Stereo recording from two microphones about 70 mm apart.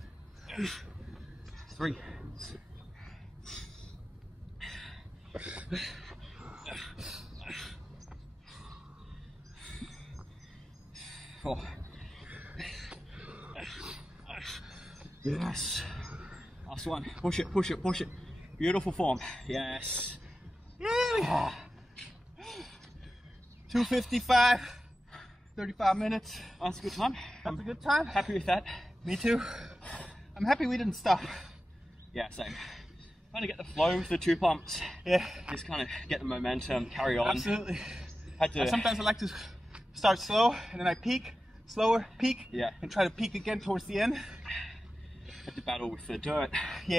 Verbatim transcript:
three, four. Yes. Last one. Push it, push it, push it. Beautiful form. Yes. Oh. two fifty-five. thirty-five minutes. That's a good time. That's a good time. Happy with that. Me too. I'm happy we didn't stop. Yeah, same. Trying to get the flow with the two pumps. Yeah. Just kind of get the momentum, carry on. Absolutely. Had to... Sometimes I like to start slow and then I peak, slower, peak, yeah, and try to peak again towards the end. Had to battle with the dirt. Yeah.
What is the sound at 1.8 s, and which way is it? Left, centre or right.
A man's voice, centre.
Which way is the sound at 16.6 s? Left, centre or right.
Centre.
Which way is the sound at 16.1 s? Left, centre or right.
Centre.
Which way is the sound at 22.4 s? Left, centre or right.
Centre.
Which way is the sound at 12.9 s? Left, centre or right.
Centre.